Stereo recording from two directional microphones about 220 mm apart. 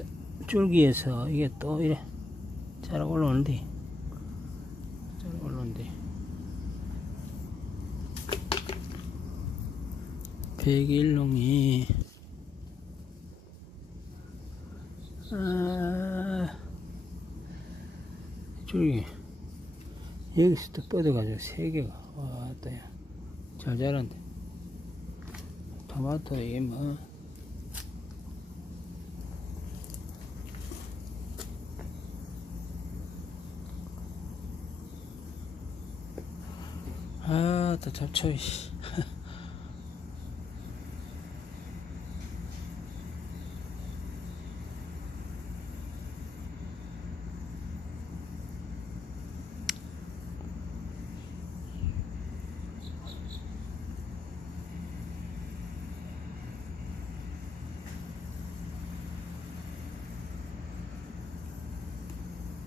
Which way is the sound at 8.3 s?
25° left (ahead or behind).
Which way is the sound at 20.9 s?
15° right (ahead or behind).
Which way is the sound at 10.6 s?
20° left (ahead or behind).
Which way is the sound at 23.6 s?
15° left (ahead or behind).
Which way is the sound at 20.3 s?
15° right (ahead or behind).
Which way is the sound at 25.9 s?
10° left (ahead or behind).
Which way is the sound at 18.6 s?
Centre (ahead or behind).